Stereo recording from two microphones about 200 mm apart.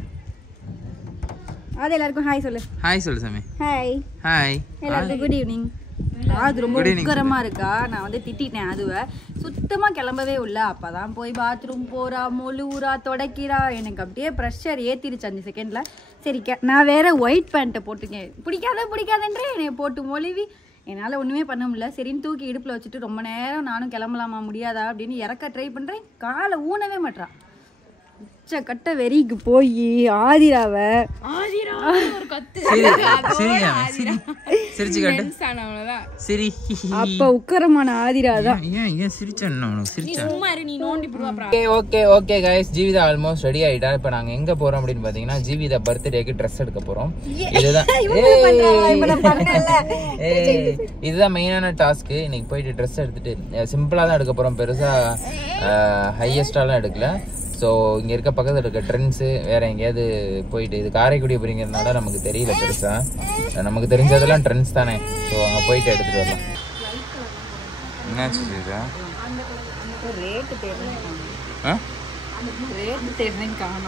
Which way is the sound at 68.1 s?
5° right (ahead or behind).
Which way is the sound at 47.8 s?
5° left (ahead or behind).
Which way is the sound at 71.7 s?
10° right (ahead or behind).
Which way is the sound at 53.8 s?
Centre (ahead or behind).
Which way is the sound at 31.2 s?
35° left (ahead or behind).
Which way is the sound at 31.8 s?
5° left (ahead or behind).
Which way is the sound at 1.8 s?
5° left (ahead or behind).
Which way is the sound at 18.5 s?
5° left (ahead or behind).